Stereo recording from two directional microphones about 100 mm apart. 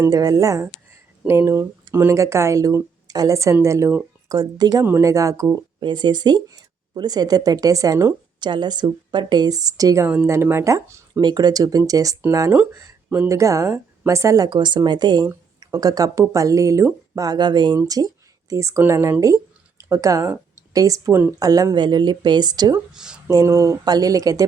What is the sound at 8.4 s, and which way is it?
A woman's voice, 50° right (ahead or behind).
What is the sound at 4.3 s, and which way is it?
Speech, 40° right (ahead or behind).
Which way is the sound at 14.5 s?
50° right (ahead or behind).